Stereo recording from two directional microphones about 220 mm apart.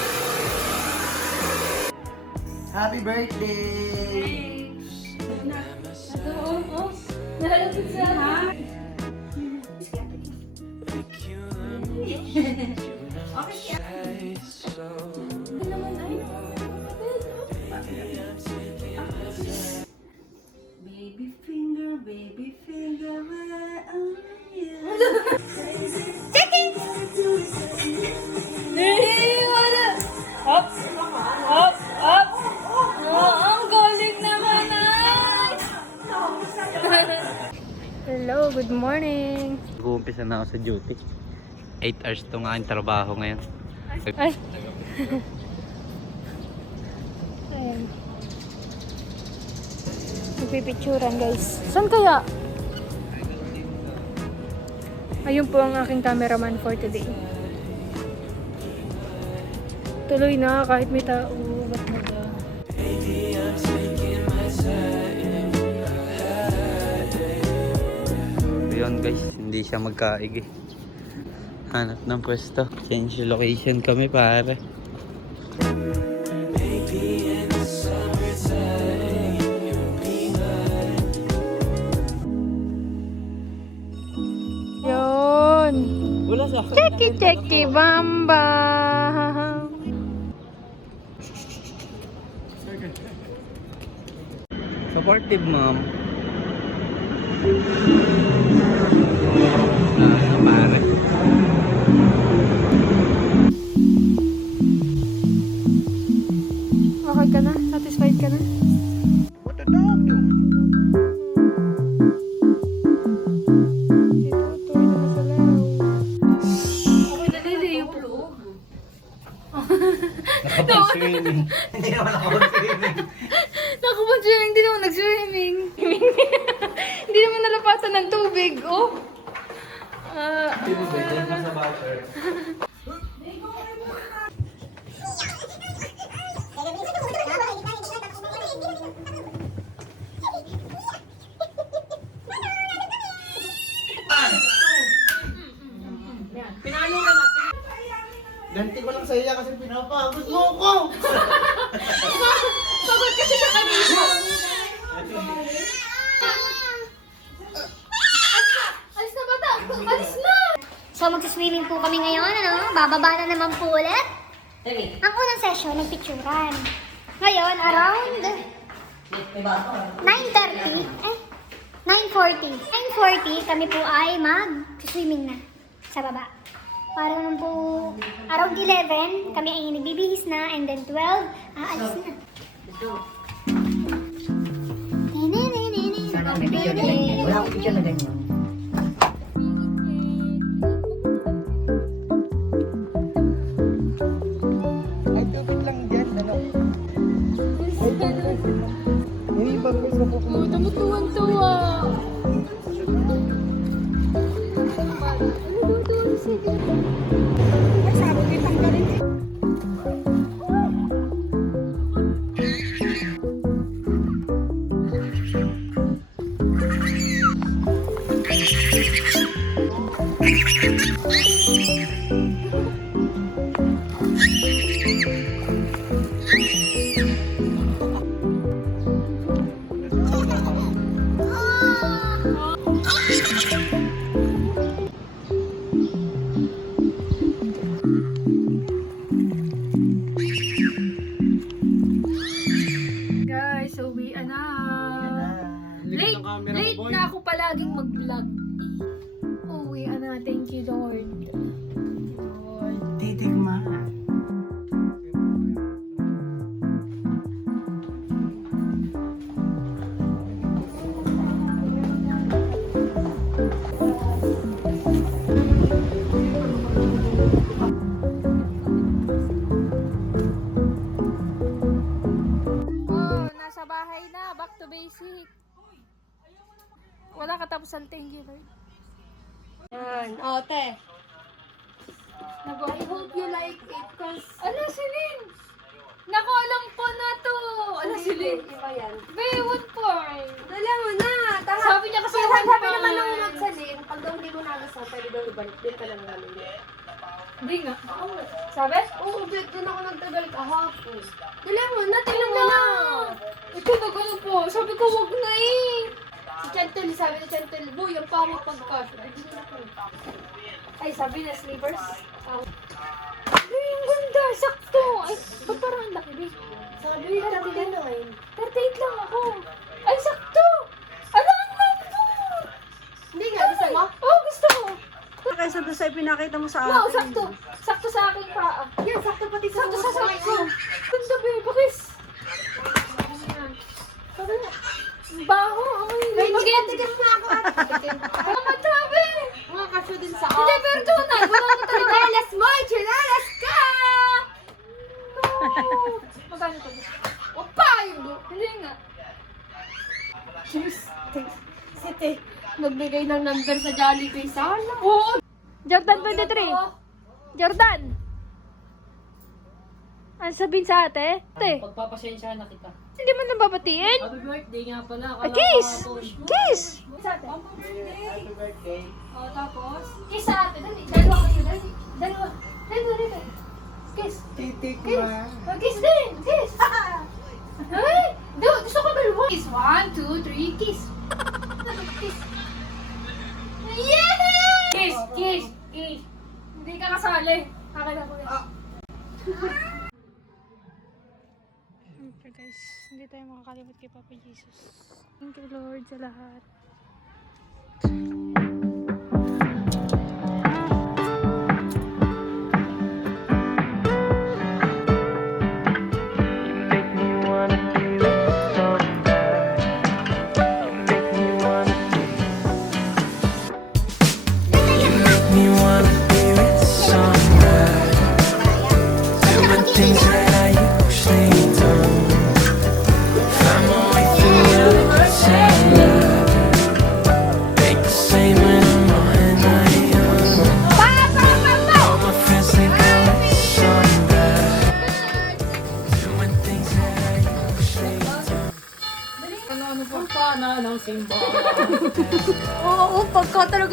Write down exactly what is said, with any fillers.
Happy birthday! Ito, oh, oh. Nalapit siya, ha? Okay siya. Ito naman, ay, baby finger, baby finger, where are you? Hey, wala! Hop! Hop! Hop! Oh, ang galing naman, ay! Hello, good morning! Nag-uumpisa na ako sa duty. eight hours to nga ang trabaho ngayon. Ay! Ayan. Magpipicturan, guys. Saan kaya? Ayun po ang aking cameraman for today. Tuloy na kahit may tao. Ba't mo ba? Ayun guys, hindi siya magkaig eh. Hanap ng pwesto. Change location kami pare. Yun. Cheki cheki bamba. Supportive mom. Ah, pare. Okay ka na? Satisfied ka na? What the dog do? Ito, ito na sa law. Okay na nila yung vlog. Nakapag-swimming. Hindi naman nakapag-swimming. Nakapag-swimming, hindi naman nag-swimming. Hindi naman nalapatan ng tubig, oh. Ah, uh, pinalo ka na. Ganti ko lang sa iya kasi pinapagod mo ko. Pagod kasi siya kanina. Alis na bata! Alis na! So magsiswimming po kami ngayon, ano? Bababa na naman po ulit. Ang unang session, nagpicturan. Ngayon, around nine thirty, eh, nine forty. nine forty, kami po ay mag-swimming na sa baba. Para naman po, around eleven, kami ay nagbibihis na, and then twelve, aalis na. Sana may picture na ganyan. Wala akong picture na ganyan. Ay, tubig lang dyan, ano? Hindi ba gusto ko kumuha? Tumutuwan-tuwa. Ay, sabi kitang galing eh. Guys, uwi na. Late, late na ako palaging mag-vlog. Uwi na. Thank you, Lord. Lord. Titigma. Back to basic. Wala katapusan, thank you, Lord. Yan, ote. I hope you like it cause... Ala, Celine! Naku, alam ko na to! Ala, Celine! Iba yan. Bay, one point! Alam mo na! Taha, sabi niya kasi one point! Sabi naman nung mag Celine, pag daw hindi mo nagasal, pwede daw ibalik din ka lang namin. Hindi nga. Sabi? Oo, bet, doon ako nagtagal kahapon. Alam mo na, tingnan mo na! Ito na gano'n po. Sabi ko, wag na eh. Si Chantel, sabi ni Chantel, boy, ang pangit pagka. Ay, sabi na sleepers. Oh. Ay, ang ganda. Sakto. Ay, ba't parang ang laki, babe? Sabi niya, thirty-nine. thirty-eight lang ako. Ay, sakto. Ano ang laki? Hindi nga, gusto mo? Oo, oh, gusto mo. Kaysa doon sa ipinakita mo sa akin. Wow, sakto. Sakto sa aking paa. Yan, sakto pati sa sakto sa sakto. Ganda, babe. Bakit? Baho, amoy. Mag-etigas na ako at mga matabi. Mga kasyo din sa ako. Hindi, pero doon na. Wala na tayo. Chinalas mo! Chinalas ka! Magkano ito? Opa! Hindi nga. Cheers. Siti. Nagbigay ng number sa Jollibee. Sana. Oo. Jordan twenty-three. Jordan. Ano sabihin sa ate? Ate. Pagpapasensya na kita. Hindi mo nang babatiin? Happy birthday nga pala. A kiss! Kiss! Sa ate? Happy birthday. O, tapos? Kiss sa ate. Dali. Dalawa kayo. Dali. Dalawa. Dalawa dito. Kiss. Titik ma. O, kiss din. Kiss. Ay! Gusto ko dalawa. Kiss. One, two, three. Kiss. Kiss. Yeah! Kiss. Kiss. Kiss. Hindi ka kasali. Akin ako yan. Guys, hindi tayo makakalimot kay Papa Jesus. Thank you, Lord, sa lahat. Oo, pagka talaga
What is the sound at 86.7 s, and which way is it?
Music, 10° left (ahead or behind).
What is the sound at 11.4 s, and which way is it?
Music, centre (ahead or behind).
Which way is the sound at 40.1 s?
10° right (ahead or behind).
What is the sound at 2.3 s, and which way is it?
Music, 10° right (ahead or behind).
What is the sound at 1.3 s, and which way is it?
Vacuum cleaner, centre (ahead or behind).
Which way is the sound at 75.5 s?
Centre (ahead or behind).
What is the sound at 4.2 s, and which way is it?
Music, centre (ahead or behind).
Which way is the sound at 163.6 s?
5° left (ahead or behind).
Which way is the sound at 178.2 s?
10° left (ahead or behind).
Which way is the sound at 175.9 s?
10° left (ahead or behind).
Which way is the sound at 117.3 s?
Centre (ahead or behind).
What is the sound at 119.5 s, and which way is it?
Chuckle, 15° right (ahead or behind).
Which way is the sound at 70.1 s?
10° left (ahead or behind).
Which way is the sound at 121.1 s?
15° right (ahead or behind).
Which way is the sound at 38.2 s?
5° left (ahead or behind).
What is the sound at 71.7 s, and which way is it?
Speech, 15° left (ahead or behind).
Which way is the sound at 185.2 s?
15° left (ahead or behind).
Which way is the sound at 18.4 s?
Centre (ahead or behind).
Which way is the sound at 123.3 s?
25° left (ahead or behind).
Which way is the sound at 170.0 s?
10° left (ahead or behind).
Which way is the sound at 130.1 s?
Centre (ahead or behind).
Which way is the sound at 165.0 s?
5° left (ahead or behind).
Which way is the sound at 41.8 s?
Centre (ahead or behind).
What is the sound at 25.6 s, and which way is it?
Music, 10° left (ahead or behind).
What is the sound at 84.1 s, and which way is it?
Music, centre (ahead or behind).